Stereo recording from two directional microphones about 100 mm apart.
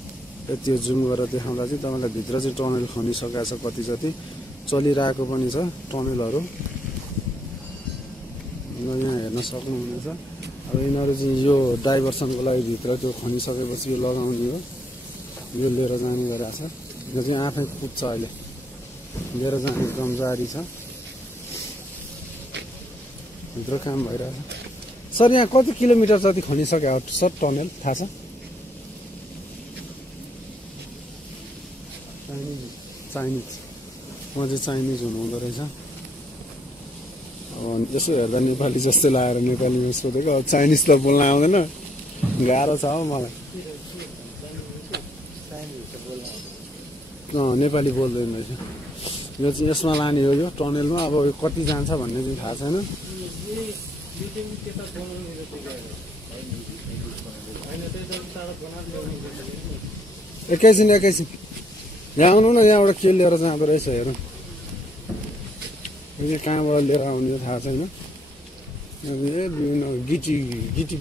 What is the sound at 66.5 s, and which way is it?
Speech, 90° left.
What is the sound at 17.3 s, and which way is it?
Speech, 50° left (ahead or behind).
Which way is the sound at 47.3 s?
75° left (ahead or behind).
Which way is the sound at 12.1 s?
65° left (ahead or behind).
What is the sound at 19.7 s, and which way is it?
Speech, 25° left (ahead or behind).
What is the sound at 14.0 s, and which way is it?
Speech, 55° left (ahead or behind).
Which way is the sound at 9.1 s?
50° left (ahead or behind).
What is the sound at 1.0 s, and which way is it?
Speech, 45° left (ahead or behind).